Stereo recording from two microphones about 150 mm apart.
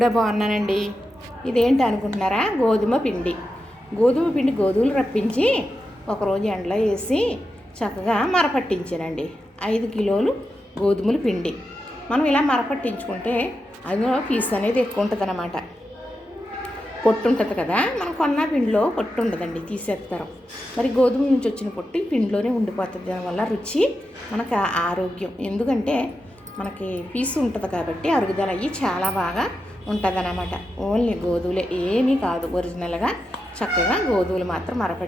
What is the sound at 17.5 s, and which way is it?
A woman's voice, 10° left (ahead or behind).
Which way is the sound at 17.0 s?
5° left (ahead or behind).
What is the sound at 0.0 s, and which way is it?
A woman's voice, centre (ahead or behind).